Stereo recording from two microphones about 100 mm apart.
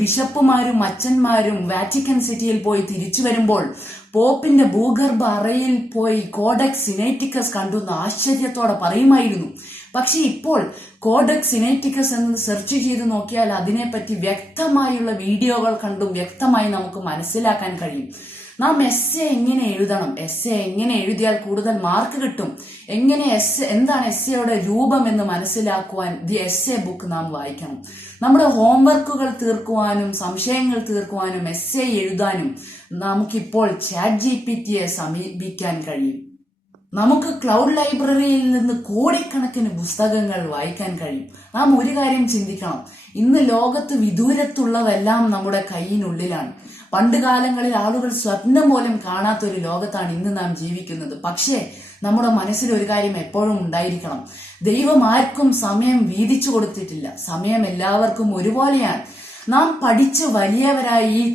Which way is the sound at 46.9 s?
20° left (ahead or behind).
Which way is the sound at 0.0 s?
25° left (ahead or behind).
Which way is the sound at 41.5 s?
20° left (ahead or behind).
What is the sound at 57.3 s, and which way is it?
A woman's voice, 20° left (ahead or behind).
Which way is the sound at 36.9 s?
20° left (ahead or behind).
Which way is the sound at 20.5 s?
20° left (ahead or behind).